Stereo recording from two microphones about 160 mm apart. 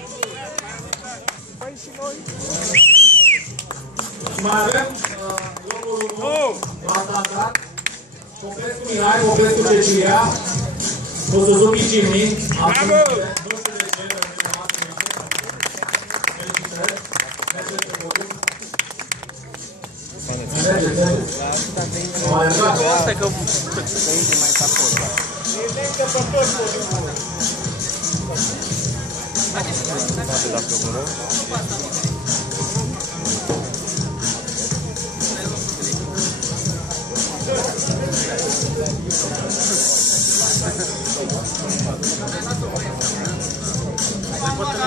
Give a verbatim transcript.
Kemarin mengatakan Popescu Mihai, Popescu Cecilia, Suzuki Jimmy, acum nu știu de ce, pentru că am felicitări, mergeți pe votul. Mergeți, mergeți. M-a alergat. Asta e că să intri mai pe acolo. Poate dacă vă rog.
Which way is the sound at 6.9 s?
55° right (ahead or behind).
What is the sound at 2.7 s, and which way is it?
Whistle, 10° left (ahead or behind).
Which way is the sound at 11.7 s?
60° right (ahead or behind).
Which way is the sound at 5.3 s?
10° left (ahead or behind).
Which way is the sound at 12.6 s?
55° right (ahead or behind).